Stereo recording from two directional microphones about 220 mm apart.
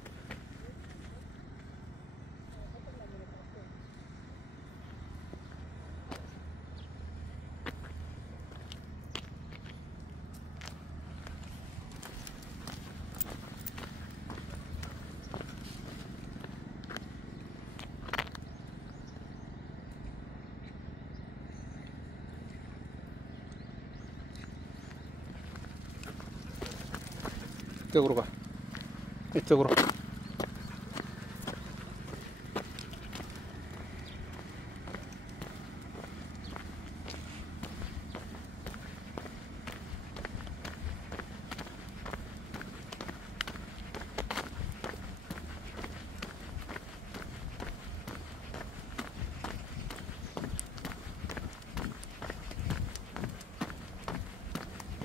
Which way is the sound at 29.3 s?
Centre (ahead or behind).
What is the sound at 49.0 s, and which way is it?
Run, 5° left (ahead or behind).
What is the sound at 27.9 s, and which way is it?
Speech, 15° right (ahead or behind).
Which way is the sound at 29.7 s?
15° left (ahead or behind).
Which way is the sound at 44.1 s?
5° right (ahead or behind).